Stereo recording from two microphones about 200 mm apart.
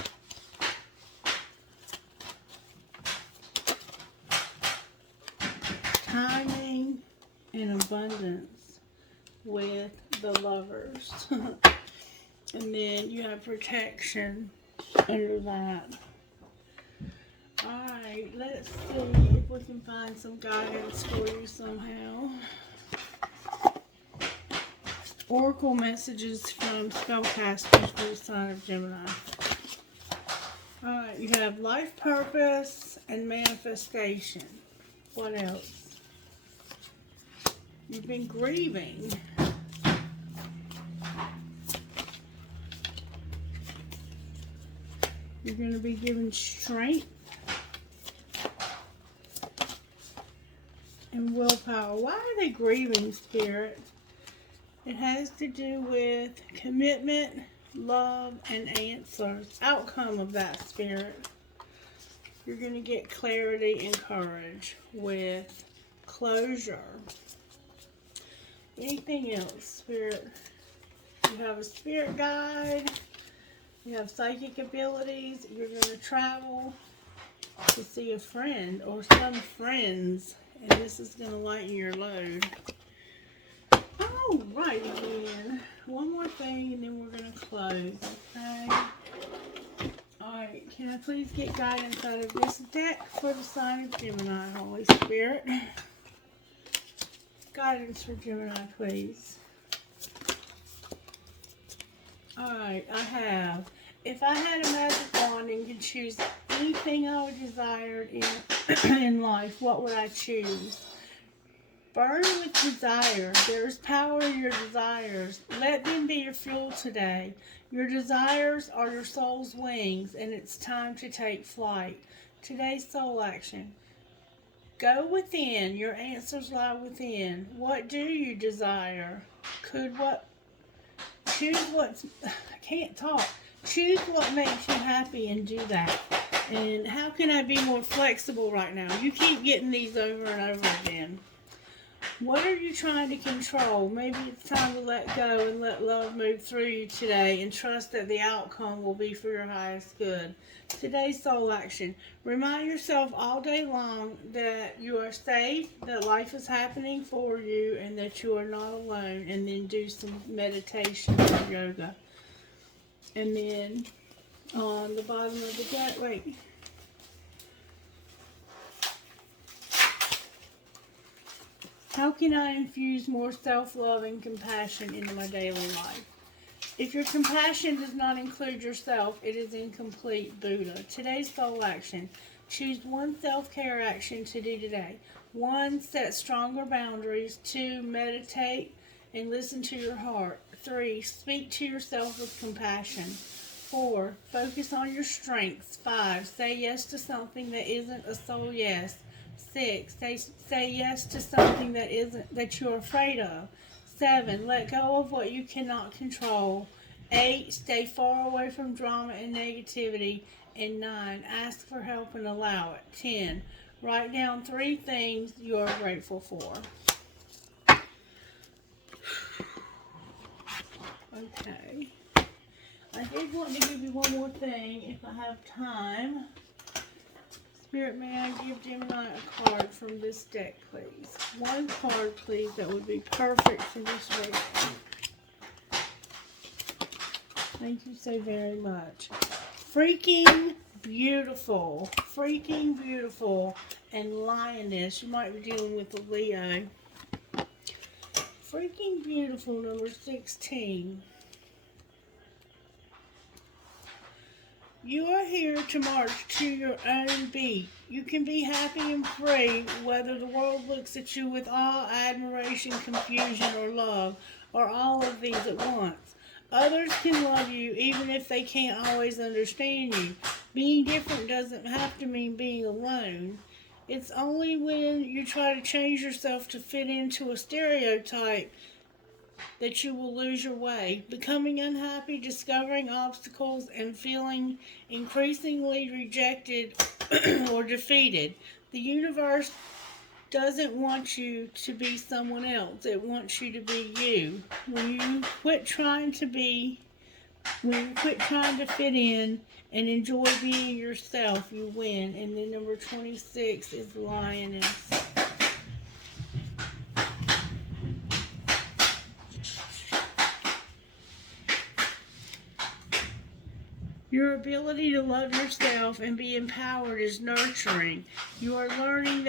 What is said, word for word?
Timing and abundance with the Lovers. And then you have protection under that. Alright, let's see if we can find some guidance for you somehow. Oracle messages from spellcasters for the sign of Gemini. Alright, you have life purpose and manifestation. What else? You've been grieving. You're going to be given strength and willpower. Why are they grieving, Spirit? It has to do with commitment, love, and answers. Outcome of that, Spirit. You're going to get clarity and courage with closure. Anything else, Spirit? You have a spirit guide. You have psychic abilities. You're going to travel to see a friend or some friends. And this is going to lighten your load. Alright then. One more thing and then we're going to close. Okay? Alright. Can I please get guidance out of this deck for the sign of Gemini, Holy Spirit? Guidance for Gemini, please. Alright, I have. If I had a magic wand and could choose anything I would desire in, in life, what would I choose? Burn with desire. There is power in your desires. Let them be your fuel today. Your desires are your soul's wings, and it's time to take flight. Today's soul action. Go within. Your answers lie within. What do you desire? Could what... Choose what's... I can't talk. Choose what makes you happy and do that. And how can I be more flexible right now? You keep getting these over and over again. What are you trying to control? Maybe it's time to let go and let love move through you today and trust that the outcome will be for your highest good. Today's soul action. Remind yourself all day long that you are safe, that life is happening for you, and that you are not alone. And then do some meditation or yoga. And then on the bottom of the gut, right, how can I infuse more self-love and compassion into my daily life? If your compassion does not include yourself, it is incomplete, Buddha. Today's soul action. Choose one self-care action to do today. One, set stronger boundaries. Two, meditate and listen to your heart. Three, speak to yourself with compassion. Four, focus on your strengths. Five, say yes to something that isn't a soul yes. Six, say, say yes to something that isn't that you're afraid of. Seven, let go of what you cannot control. Eight, stay far away from drama and negativity. And nine, ask for help and allow it. Ten, write down three things you are grateful for. Okay. I did want to give you one more thing if I have time. Spirit, may I give Gemini a card from this deck, please? One card, please, that would be perfect for this reading. Thank you so very much. Freaking beautiful. Freaking beautiful. And lioness. You might be dealing with a Leo. Freaking beautiful, number sixteen. You are here to march to your own beat. You can be happy and free, whether the world looks at you with awe, admiration, confusion, or love, or all of these at once. Others can love you even if they can't always understand you. Being different doesn't have to mean being alone. It's only when you try to change yourself to fit into a stereotype that you will lose your way, becoming unhappy, discovering obstacles, and feeling increasingly rejected or defeated. The universe doesn't want you to be someone else. It wants you to be you. When you quit trying to be, when you quit trying to fit in and enjoy being yourself, you win. And then number twenty-six is Lioness. Your ability to love yourself and be empowered is nurturing. You are learning that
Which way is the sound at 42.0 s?
35° left (ahead or behind).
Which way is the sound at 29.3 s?
25° left (ahead or behind).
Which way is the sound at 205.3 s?
45° left (ahead or behind).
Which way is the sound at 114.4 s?
45° left (ahead or behind).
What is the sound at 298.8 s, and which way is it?
Speech, 55° left (ahead or behind).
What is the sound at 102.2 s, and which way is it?
Speech, 50° left (ahead or behind).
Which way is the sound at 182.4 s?
45° left (ahead or behind).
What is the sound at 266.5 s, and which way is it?
Speech, 50° left (ahead or behind).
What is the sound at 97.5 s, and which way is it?
Speech, 50° left (ahead or behind).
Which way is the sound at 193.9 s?
50° left (ahead or behind).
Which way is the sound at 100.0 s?
30° left (ahead or behind).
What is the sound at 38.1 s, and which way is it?
Speech, 55° left (ahead or behind).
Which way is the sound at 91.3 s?
60° left (ahead or behind).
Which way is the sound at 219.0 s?
55° left (ahead or behind).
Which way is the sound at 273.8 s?
50° left (ahead or behind).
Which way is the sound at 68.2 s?
55° left (ahead or behind).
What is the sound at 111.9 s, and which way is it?
Speech, 45° left (ahead or behind).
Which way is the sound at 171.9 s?
50° left (ahead or behind).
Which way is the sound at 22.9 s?
15° left (ahead or behind).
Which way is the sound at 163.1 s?
55° left (ahead or behind).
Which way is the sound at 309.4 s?
30° left (ahead or behind).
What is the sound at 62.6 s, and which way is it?
Speech, 60° left (ahead or behind).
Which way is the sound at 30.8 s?
55° left (ahead or behind).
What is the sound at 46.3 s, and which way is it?
Speech, 50° left (ahead or behind).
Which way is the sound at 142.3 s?
50° left (ahead or behind).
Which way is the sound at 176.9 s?
45° left (ahead or behind).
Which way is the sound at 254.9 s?
50° left (ahead or behind).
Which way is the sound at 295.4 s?
55° left (ahead or behind).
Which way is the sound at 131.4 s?
45° left (ahead or behind).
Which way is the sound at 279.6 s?
55° left (ahead or behind).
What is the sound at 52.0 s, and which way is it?
Speech, 50° left (ahead or behind).